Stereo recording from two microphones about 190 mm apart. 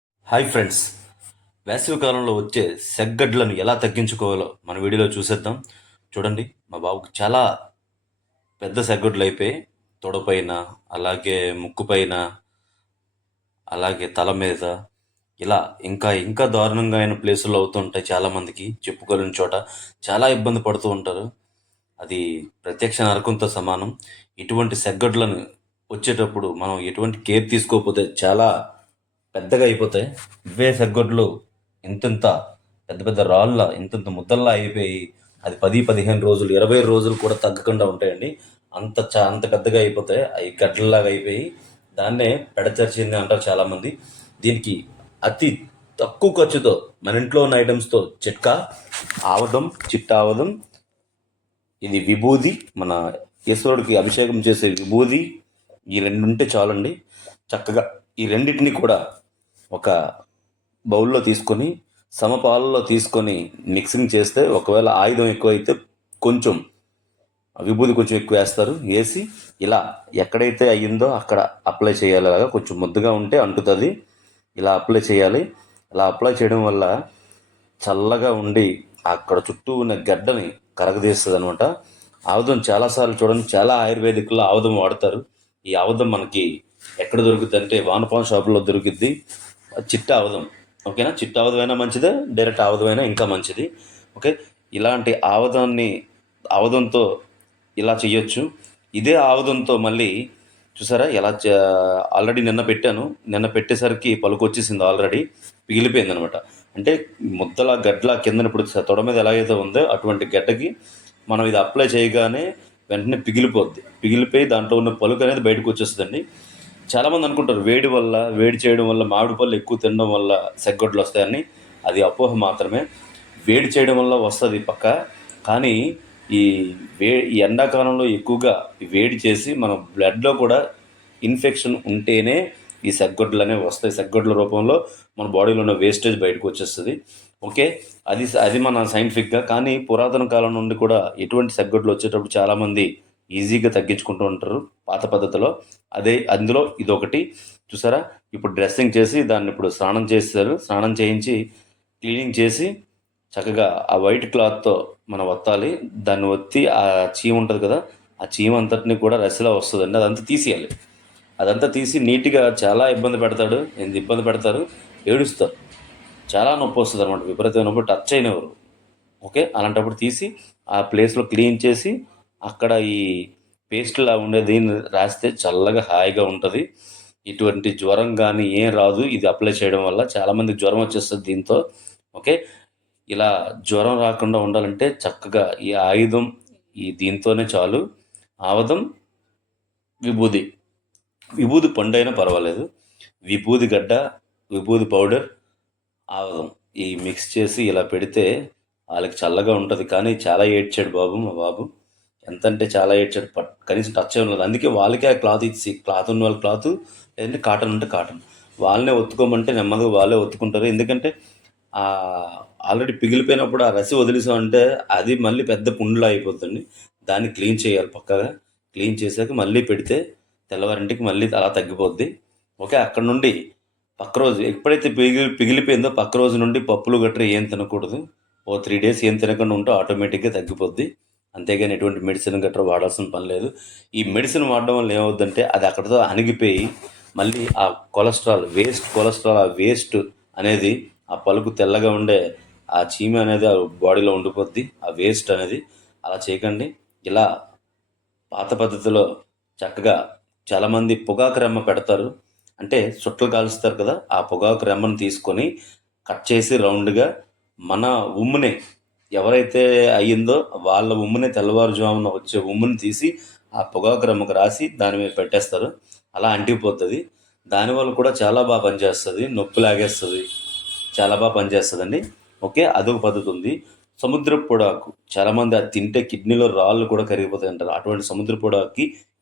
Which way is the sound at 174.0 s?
30° left (ahead or behind).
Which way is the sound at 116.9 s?
35° left (ahead or behind).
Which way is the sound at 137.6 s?
30° left (ahead or behind).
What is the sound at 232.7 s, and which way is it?
Speech, 25° left (ahead or behind).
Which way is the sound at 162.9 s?
30° left (ahead or behind).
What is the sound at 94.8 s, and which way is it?
Speech, 30° left (ahead or behind).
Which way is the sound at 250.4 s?
30° left (ahead or behind).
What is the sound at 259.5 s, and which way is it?
Speech, 35° left (ahead or behind).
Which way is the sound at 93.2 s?
25° left (ahead or behind).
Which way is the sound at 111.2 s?
35° left (ahead or behind).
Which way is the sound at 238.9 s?
30° left (ahead or behind).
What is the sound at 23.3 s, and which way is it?
Speech, centre (ahead or behind).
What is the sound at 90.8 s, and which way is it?
A man's voice, 40° left (ahead or behind).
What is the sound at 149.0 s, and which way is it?
Speech, 30° left (ahead or behind).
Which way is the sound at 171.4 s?
35° left (ahead or behind).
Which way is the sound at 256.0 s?
35° left (ahead or behind).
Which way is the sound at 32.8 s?
10° left (ahead or behind).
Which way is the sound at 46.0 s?
20° left (ahead or behind).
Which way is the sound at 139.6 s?
35° left (ahead or behind).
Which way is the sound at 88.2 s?
20° left (ahead or behind).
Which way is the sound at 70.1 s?
15° left (ahead or behind).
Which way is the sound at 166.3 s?
35° left (ahead or behind).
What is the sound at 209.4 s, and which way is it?
Speech, 35° left (ahead or behind).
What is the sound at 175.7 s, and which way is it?
Speech, 30° left (ahead or behind).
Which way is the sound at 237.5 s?
5° left (ahead or behind).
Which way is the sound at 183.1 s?
35° left (ahead or behind).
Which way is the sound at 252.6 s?
35° left (ahead or behind).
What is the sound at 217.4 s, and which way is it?
Speech, 30° left (ahead or behind).